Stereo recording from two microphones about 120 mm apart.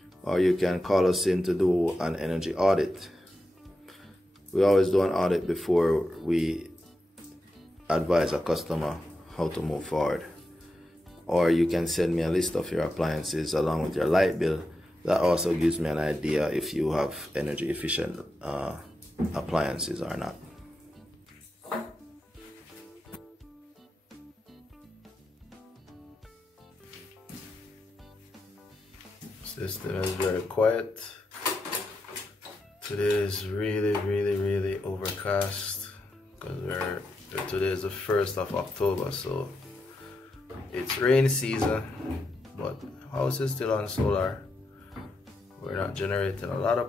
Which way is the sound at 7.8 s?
5° right (ahead or behind).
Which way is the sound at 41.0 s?
5° left (ahead or behind).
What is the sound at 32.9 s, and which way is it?
Speech, 10° left (ahead or behind).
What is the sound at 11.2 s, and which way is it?
Speech, centre (ahead or behind).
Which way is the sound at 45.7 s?
10° left (ahead or behind).